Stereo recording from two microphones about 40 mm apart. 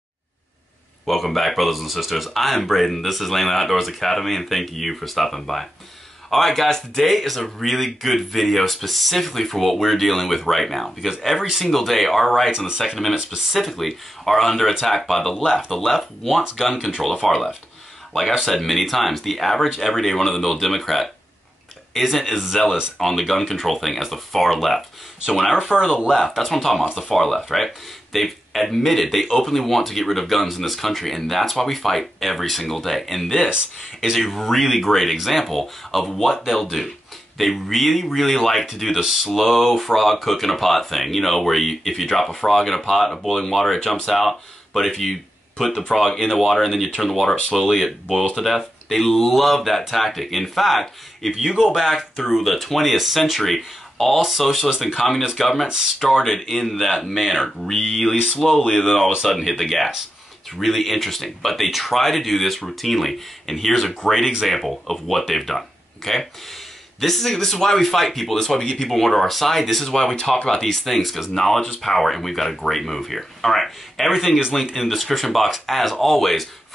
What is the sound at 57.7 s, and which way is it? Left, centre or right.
Speech, centre.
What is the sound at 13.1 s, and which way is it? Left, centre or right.
Speech, centre.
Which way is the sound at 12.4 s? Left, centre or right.
Centre.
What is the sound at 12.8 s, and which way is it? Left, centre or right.
Speech, centre.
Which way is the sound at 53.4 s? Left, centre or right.
Centre.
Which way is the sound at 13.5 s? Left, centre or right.
Centre.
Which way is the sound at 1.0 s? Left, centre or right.
Centre.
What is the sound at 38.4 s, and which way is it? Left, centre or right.
Speech, centre.